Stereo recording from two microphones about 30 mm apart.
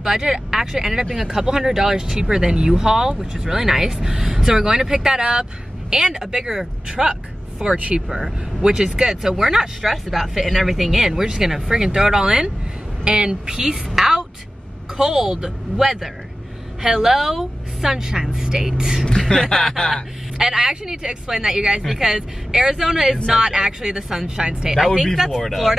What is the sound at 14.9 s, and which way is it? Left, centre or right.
A woman's voice, centre.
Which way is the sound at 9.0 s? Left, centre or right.
Centre.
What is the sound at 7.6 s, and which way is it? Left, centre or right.
Speech, right.